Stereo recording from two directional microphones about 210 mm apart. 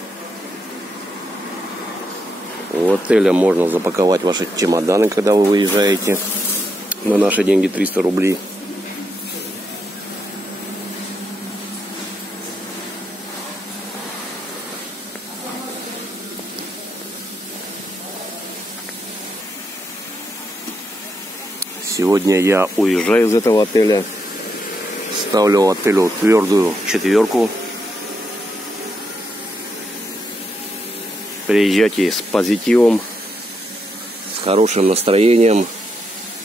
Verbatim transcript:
В отеле можно запаковать ваши чемоданы, когда вы выезжаете. На наши деньги триста рублей. Сегодня я уезжаю из этого отеля. Ставлю отелю твердую четверку. Приезжайте с позитивом, с хорошим настроением.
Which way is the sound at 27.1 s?
Centre (ahead or behind).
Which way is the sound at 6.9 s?
5° right (ahead or behind).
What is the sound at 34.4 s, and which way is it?
Speech, 30° right (ahead or behind).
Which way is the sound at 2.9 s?
5° right (ahead or behind).